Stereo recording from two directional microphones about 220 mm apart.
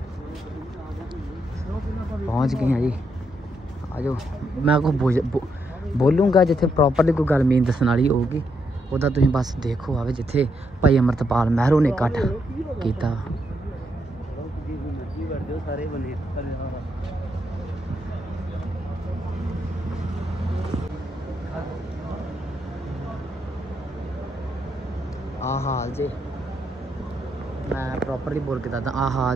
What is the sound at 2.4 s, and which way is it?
Speech, 5° right (ahead or behind).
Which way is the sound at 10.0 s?
20° right (ahead or behind).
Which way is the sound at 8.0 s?
25° right (ahead or behind).